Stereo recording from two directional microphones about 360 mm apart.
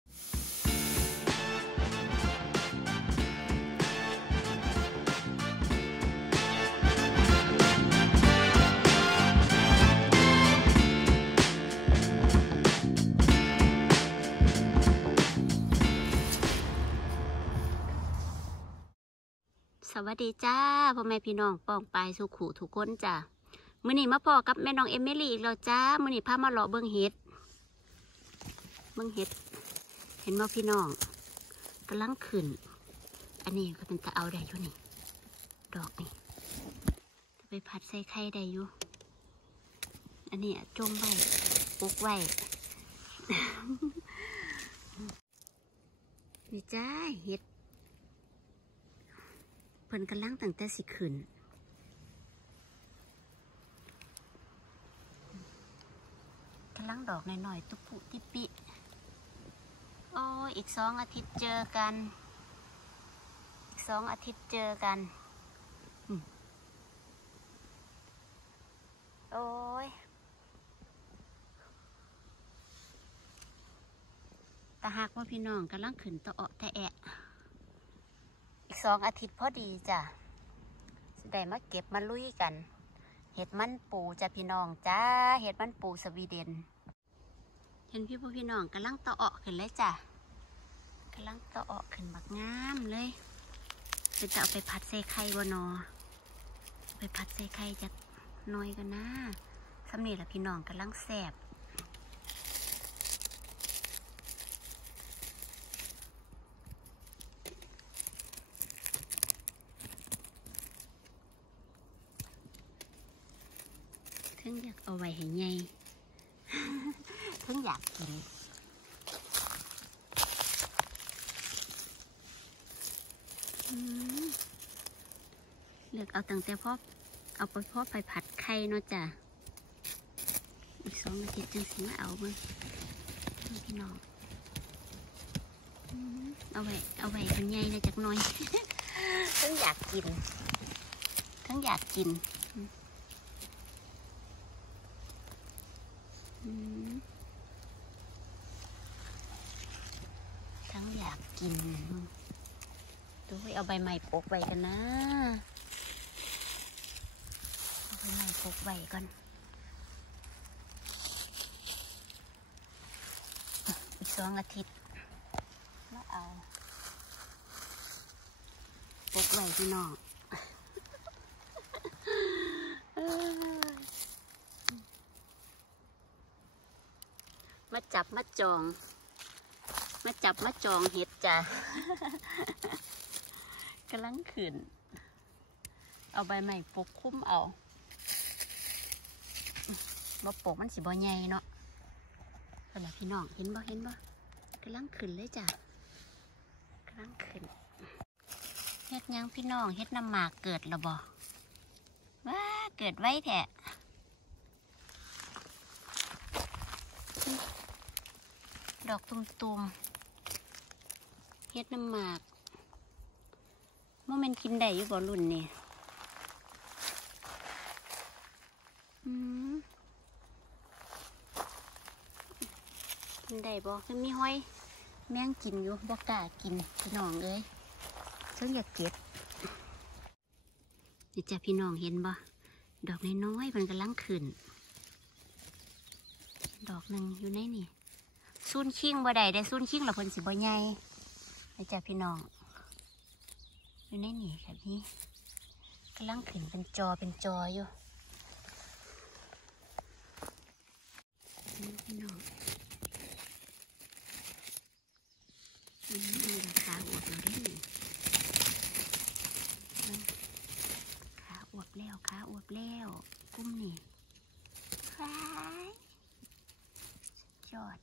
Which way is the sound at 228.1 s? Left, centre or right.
Centre.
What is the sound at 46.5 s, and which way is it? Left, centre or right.
Speech, centre.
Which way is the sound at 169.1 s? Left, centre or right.
Centre.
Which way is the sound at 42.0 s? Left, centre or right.
Centre.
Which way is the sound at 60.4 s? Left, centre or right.
Centre.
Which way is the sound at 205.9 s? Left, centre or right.
Centre.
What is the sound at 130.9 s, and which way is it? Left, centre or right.
Speech, centre.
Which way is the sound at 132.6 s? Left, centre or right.
Right.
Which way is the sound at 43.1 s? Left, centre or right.
Centre.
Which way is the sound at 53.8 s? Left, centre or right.
Right.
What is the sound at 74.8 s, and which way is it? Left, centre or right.
A woman's voice, centre.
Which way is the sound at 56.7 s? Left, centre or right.
Centre.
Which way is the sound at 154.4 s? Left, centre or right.
Centre.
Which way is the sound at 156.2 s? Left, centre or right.
Centre.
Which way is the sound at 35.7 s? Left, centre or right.
Centre.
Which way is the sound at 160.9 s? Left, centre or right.
Centre.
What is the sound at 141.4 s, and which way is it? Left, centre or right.
Speech, centre.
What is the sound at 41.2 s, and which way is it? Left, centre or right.
Crumpling, right.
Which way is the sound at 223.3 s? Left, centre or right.
Centre.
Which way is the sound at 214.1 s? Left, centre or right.
Centre.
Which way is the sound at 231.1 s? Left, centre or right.
Centre.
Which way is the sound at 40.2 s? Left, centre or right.
Centre.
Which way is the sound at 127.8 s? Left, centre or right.
Centre.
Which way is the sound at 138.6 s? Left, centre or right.
Centre.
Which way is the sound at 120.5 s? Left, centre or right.
Centre.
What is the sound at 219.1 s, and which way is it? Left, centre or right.
Humming, centre.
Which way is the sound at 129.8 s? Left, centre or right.
Right.